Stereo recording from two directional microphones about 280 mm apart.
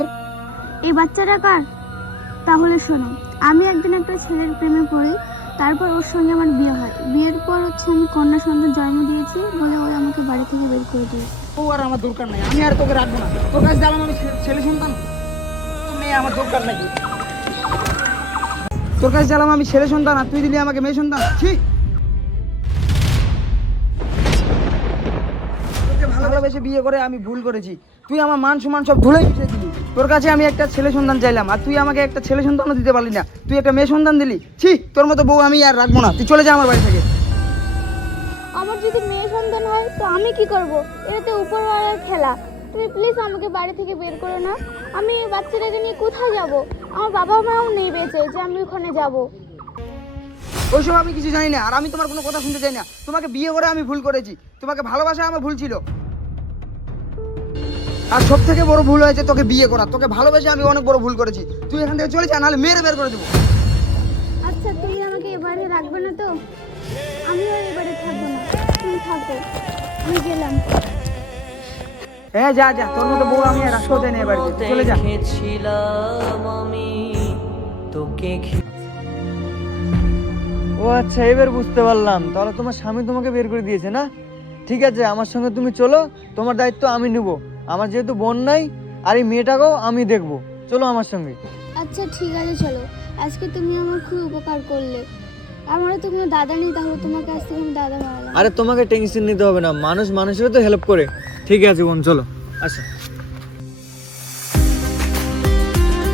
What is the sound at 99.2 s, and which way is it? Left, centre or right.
Speech, left.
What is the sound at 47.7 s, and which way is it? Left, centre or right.
Speech, centre.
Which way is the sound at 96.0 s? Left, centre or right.
Centre.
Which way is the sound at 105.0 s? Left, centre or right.
Centre.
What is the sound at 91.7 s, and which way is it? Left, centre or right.
Speech, centre.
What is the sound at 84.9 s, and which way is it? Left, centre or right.
A man's voice, centre.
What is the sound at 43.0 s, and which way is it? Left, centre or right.
Speech, centre.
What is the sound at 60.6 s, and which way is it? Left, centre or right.
Speech, centre.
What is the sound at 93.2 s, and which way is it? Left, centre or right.
Speech, centre.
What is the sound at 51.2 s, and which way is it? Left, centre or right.
Speech, centre.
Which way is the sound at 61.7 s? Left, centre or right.
Centre.